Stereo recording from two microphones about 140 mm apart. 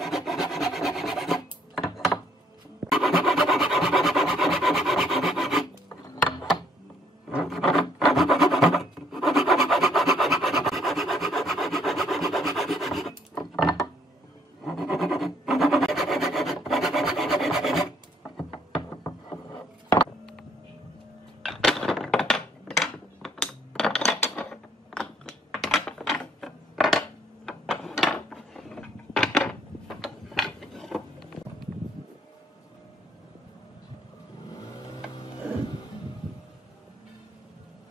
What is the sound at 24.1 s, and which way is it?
Mechanisms, 15° left (ahead or behind).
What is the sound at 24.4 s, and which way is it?
Typing, 5° left (ahead or behind).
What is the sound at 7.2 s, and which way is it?
Filing, centre (ahead or behind).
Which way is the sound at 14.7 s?
Centre (ahead or behind).